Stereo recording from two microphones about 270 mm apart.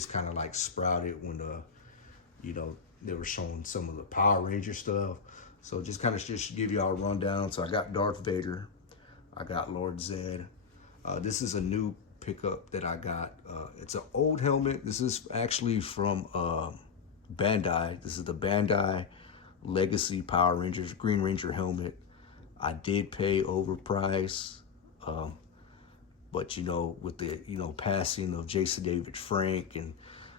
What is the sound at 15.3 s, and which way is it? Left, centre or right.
A man's voice, left.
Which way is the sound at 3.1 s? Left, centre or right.
Left.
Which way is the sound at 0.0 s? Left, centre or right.
Left.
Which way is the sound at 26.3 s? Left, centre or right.
Centre.